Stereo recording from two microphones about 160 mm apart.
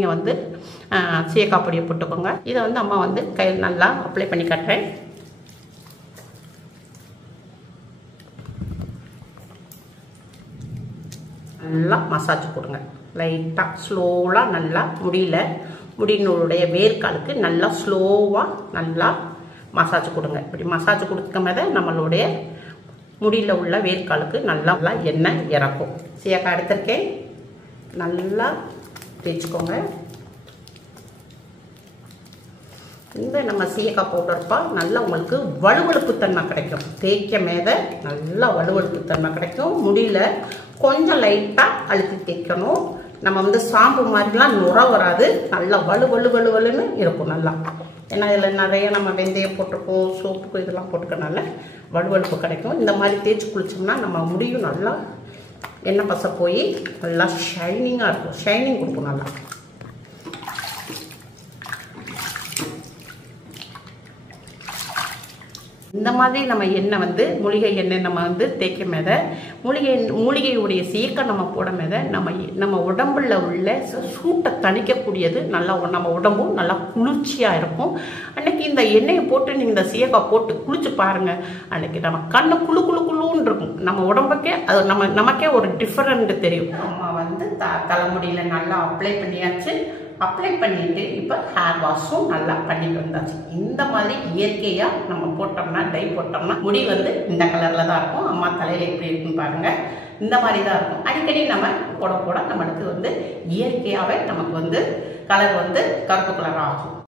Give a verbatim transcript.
நீங்கள் வந்து சீயக்காய் பொடியை போட்டுக்கோங்க. இதை வந்து அம்மா வந்து கையில் நல்லா அப்ளை பண்ணி காட்டுறேன். நல்லா மசாஜ் கொடுங்க. லைட்டாக ஸ்லோவாக நல்லா முடியல முடியினுடைய வேர்க்காலுக்கு நல்லா ஸ்லோவாக நல்லா மசாஜ் கொடுங்க. இப்படி மசாஜ் கொடுக்கும் போது நம்மளுடைய முடியில் உள்ள வேர்க்காலுக்கு நல்லா நல்லா எண்ணெய் இறக்கும். சீயக்காய் எடுத்திருக்கேன், நல்லா தேய்ச்சிக்கோங்க. இந்த நம்ம சீயக்காய் பவுடர்ப்பா நல்லா உங்களுக்கு வலுவழுப்பு தன்மை கிடைக்கும். தேய்க்க மேத நல்லா வலுவழுப்பு தன்மை கிடைக்கும். முடியல கொஞ்சம் லைட்டாக அழுத்தி தேய்க்கணும். நம்ம வந்து சாம்பு மாதிரிலாம் நுர வராது, நல்லா வலு வலு வலு வலுன்னு இருக்கும் நல்லா. ஏன்னா இதில் நிறைய நம்ம வெந்தயம் போட்டிருக்கோம், சோப்புக்கு இதெல்லாம் போட்டுக்கனால வலுவழுப்பு கிடைக்கும். இந்த மாதிரி தேய்ச்சி குளிச்சோம்னா நம்ம முடியும் நல்லா எண்ணெய் பசை போய் நல்லா ஷைனிங்காக இருக்கும், ஷைனிங் கொடுக்கும் நல்லா. இந்த மாதிரி நம்ம எண்ணெய் வந்து மூலிகை எண்ணெய் நம்ம வந்து தேய்க்க மேத மூலிகை மூலிகையுடைய சீயக்காய் நம்ம போட மேத நம்ம நம்ம உடம்புல உள்ள சூட்டை தணிக்கக்கூடியது. நல்லா நம்ம உடம்பும் நல்லா குளிர்ச்சியாக இருக்கும். அன்னைக்கு இந்த எண்ணெயை போட்டு நீங்கள் இந்த சீயக்காய் போட்டு குளிச்சு பாருங்க. அன்னைக்கு நம்ம கண்ணு குழு குழு குழுன்னு இருக்கும். நம்ம உடம்புக்கே அது நம்ம நமக்கே ஒரு டிஃபரெண்ட் தெரியும். நம்ம வந்து த தலைமுடியில நல்லா அப்ளை பண்ணியாச்சு. அப்ளை பண்ணிட்டு இப்போ ஹேர் வாஷும் நல்லா பண்ணிட்டு வந்தாச்சு. இந்த மாதிரி இயற்கையாக நம்ம போட்டோம்னா டை போட்டோம்னா முடி வந்து இந்த கலரில் தான் இருக்கும். அம்மா தலையில் எப்படி இருக்குன்னு பாருங்கள், இந்த மாதிரி தான் இருக்கும். அடிக்கடி நம்ம போட போட நம்மளுக்கு வந்து இயற்கையாகவே நமக்கு வந்து கலர் வந்து கருப்பு கலர் ஆகும்.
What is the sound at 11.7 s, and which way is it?
A woman's voice, 15° left (ahead or behind).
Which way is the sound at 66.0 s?
10° left (ahead or behind).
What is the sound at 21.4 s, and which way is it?
A woman's voice, 10° left (ahead or behind).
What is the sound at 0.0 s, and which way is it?
A woman's voice, 5° left (ahead or behind).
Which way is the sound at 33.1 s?
15° left (ahead or behind).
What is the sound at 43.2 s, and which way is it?
A woman's voice, 15° left (ahead or behind).